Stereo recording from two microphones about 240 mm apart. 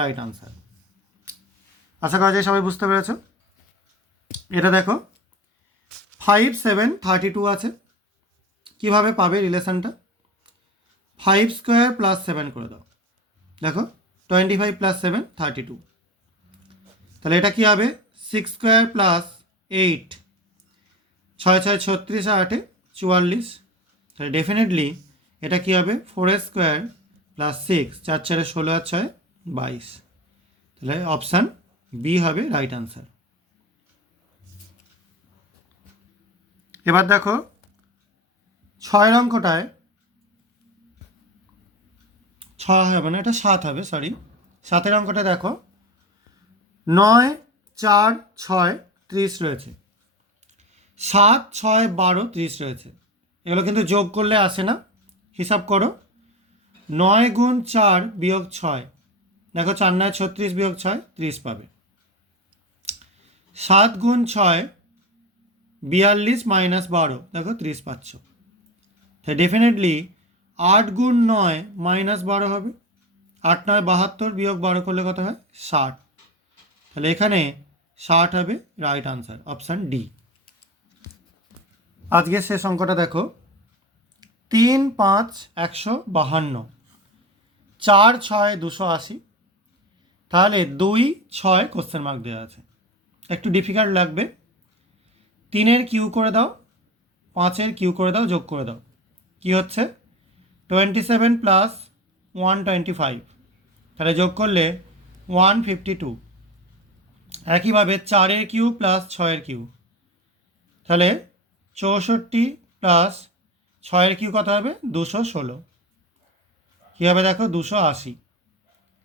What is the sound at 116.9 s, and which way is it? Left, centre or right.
Speech, right.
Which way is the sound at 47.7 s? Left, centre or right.
Centre.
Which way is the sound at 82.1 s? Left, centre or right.
Centre.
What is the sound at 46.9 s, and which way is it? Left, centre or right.
Speech, centre.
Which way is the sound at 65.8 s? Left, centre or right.
Right.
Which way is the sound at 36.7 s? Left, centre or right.
Centre.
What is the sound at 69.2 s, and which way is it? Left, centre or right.
Speech, right.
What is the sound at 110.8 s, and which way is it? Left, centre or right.
Speech, right.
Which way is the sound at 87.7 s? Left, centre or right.
Right.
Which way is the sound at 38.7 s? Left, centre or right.
Centre.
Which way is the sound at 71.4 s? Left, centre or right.
Right.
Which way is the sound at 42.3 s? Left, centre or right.
Right.